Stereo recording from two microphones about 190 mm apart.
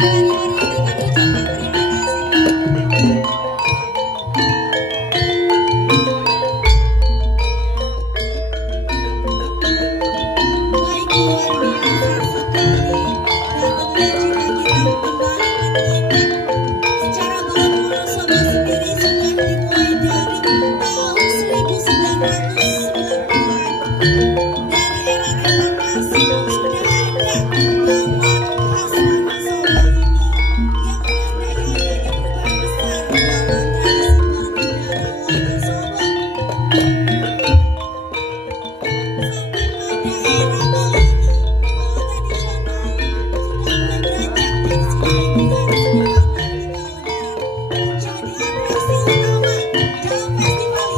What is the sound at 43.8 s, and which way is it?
Music, 65° left (ahead or behind).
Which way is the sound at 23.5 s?
50° left (ahead or behind).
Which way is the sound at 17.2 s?
50° left (ahead or behind).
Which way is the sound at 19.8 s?
55° left (ahead or behind).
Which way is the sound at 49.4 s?
55° left (ahead or behind).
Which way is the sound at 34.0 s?
50° left (ahead or behind).